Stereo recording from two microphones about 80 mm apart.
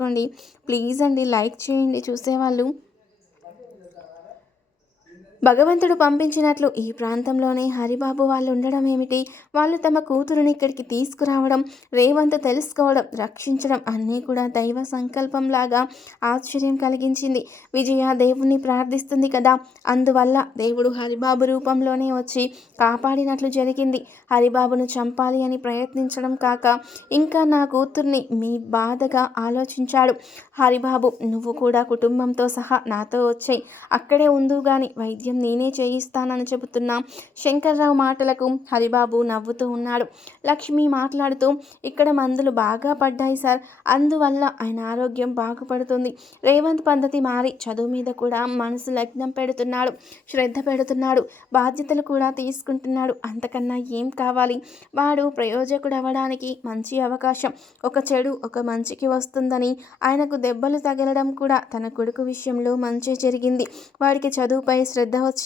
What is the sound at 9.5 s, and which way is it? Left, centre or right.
A woman's voice, left.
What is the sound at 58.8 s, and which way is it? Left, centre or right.
A woman's voice, left.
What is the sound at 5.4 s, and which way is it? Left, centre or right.
A woman's voice, left.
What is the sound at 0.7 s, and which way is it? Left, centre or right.
A woman's voice, left.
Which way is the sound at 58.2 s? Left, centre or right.
Centre.